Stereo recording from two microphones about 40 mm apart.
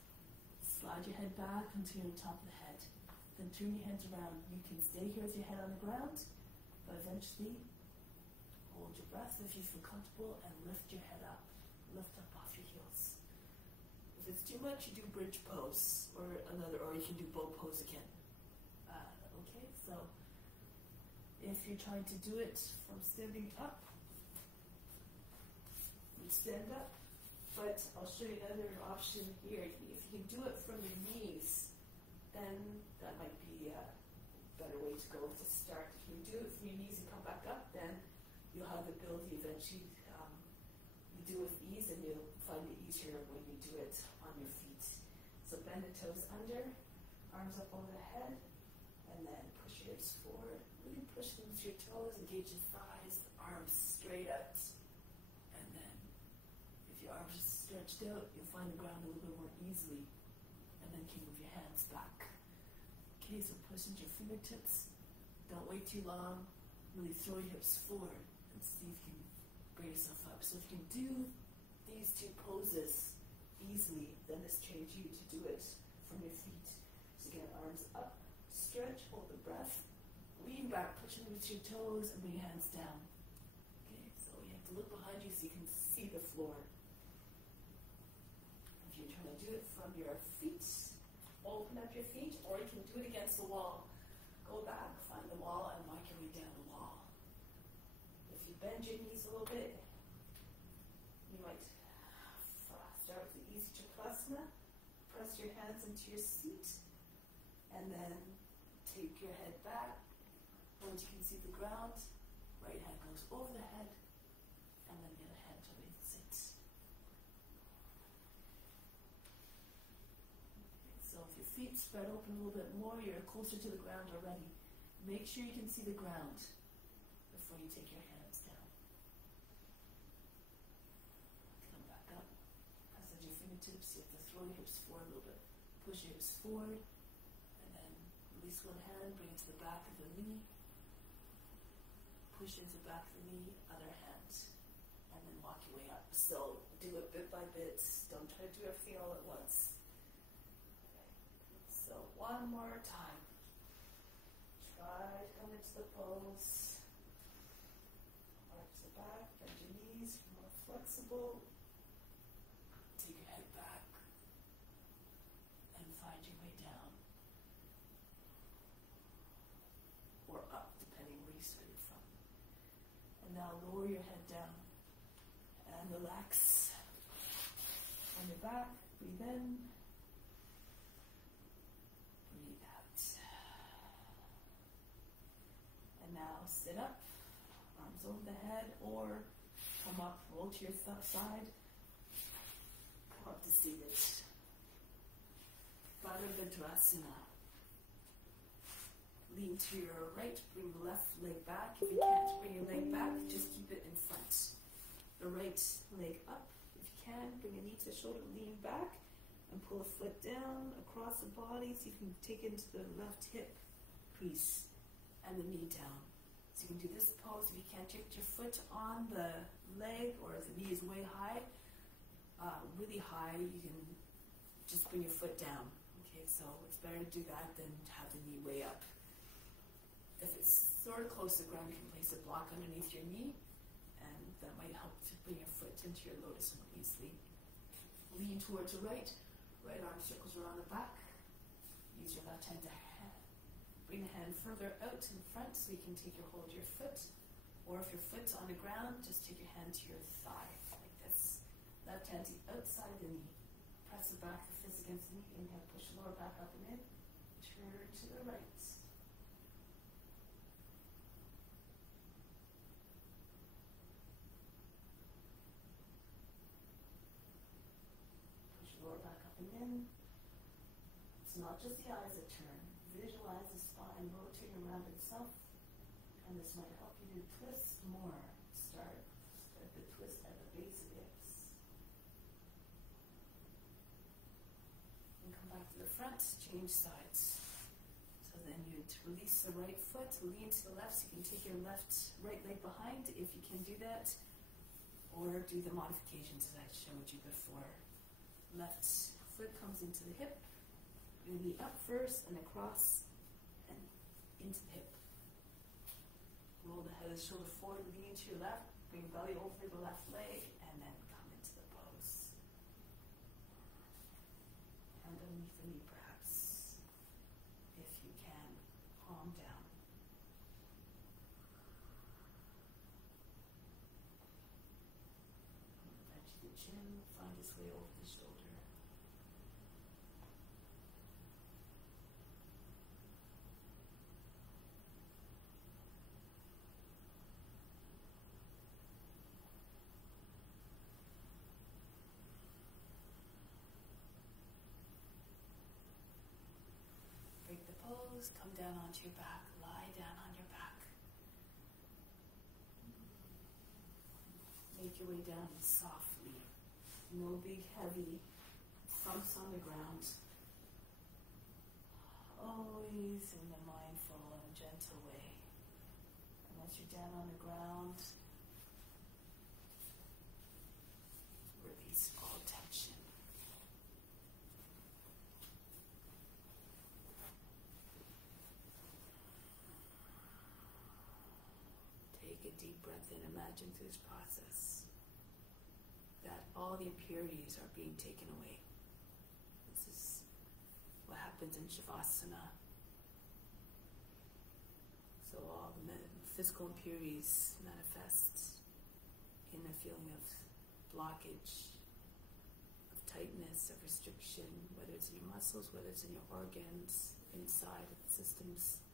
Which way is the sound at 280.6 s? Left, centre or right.
Centre.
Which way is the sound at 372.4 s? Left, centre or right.
Centre.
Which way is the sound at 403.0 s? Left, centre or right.
Centre.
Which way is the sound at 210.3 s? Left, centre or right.
Centre.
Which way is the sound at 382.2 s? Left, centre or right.
Centre.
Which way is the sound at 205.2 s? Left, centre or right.
Centre.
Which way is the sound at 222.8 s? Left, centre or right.
Centre.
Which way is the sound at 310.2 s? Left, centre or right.
Centre.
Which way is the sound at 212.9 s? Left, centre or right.
Centre.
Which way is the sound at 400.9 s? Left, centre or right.
Centre.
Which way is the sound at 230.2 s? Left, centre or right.
Centre.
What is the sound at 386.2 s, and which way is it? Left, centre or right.
Speech, centre.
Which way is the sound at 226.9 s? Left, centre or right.
Centre.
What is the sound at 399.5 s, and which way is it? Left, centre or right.
A woman's voice, centre.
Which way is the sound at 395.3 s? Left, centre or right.
Centre.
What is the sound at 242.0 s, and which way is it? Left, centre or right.
Speech, centre.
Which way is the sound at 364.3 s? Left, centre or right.
Centre.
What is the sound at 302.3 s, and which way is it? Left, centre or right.
Speech, centre.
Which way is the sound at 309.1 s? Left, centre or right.
Centre.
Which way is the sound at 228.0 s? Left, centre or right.
Centre.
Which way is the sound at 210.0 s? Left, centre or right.
Right.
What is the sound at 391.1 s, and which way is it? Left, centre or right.
A woman's voice, centre.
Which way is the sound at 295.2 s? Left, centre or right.
Centre.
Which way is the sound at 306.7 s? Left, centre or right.
Centre.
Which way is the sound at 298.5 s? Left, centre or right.
Centre.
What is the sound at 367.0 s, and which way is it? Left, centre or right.
Speech, centre.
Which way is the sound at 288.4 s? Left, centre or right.
Centre.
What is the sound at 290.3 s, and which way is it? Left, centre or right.
Speech, centre.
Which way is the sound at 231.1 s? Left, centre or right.
Centre.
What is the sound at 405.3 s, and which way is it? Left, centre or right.
A woman's voice, centre.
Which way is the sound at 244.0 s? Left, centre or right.
Centre.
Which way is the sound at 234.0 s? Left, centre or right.
Centre.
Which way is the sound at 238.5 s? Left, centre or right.
Centre.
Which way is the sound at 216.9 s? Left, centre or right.
Centre.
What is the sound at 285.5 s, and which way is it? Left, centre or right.
A woman's voice, centre.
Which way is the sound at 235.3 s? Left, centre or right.
Centre.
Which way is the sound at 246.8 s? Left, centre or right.
Centre.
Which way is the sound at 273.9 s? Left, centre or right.
Centre.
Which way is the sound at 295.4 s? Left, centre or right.
Centre.